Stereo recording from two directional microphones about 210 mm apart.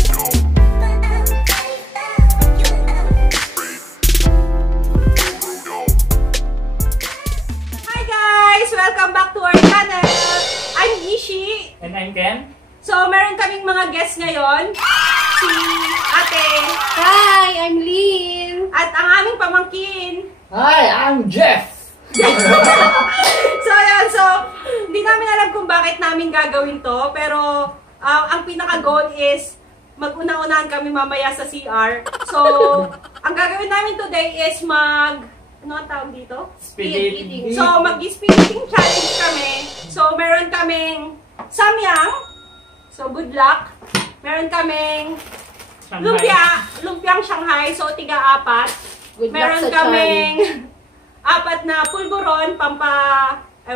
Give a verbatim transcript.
Welcome back to our channel! I'm Ishi. And I'm Ken. So, meron kaming mga guests ngayon. Si Ate. Hi, I'm Lynn. At ang aming pamangkin. Hi, I'm Jeff. So, yan. So, hindi namin alam kung bakit namin gagawin to. Pero, uh, ang pinaka-goal is mag-una-unahan kami mamaya sa C R. So, ang gagawin namin today is mag... Ano ang tawag dito? Speed eating. So, mag-speed eating challenge kami. So, meron kaming samyang. So, good luck. Meron kaming Shanghai. lumpia. Lumpiang Shanghai. So, tiga-apat. Meron kaming apat na pulburon. Pampa...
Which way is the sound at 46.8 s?
5° right (ahead or behind).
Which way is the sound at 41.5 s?
5° right (ahead or behind).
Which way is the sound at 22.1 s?
Centre (ahead or behind).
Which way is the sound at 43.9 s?
5° right (ahead or behind).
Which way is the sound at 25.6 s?
5° right (ahead or behind).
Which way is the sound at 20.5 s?
20° left (ahead or behind).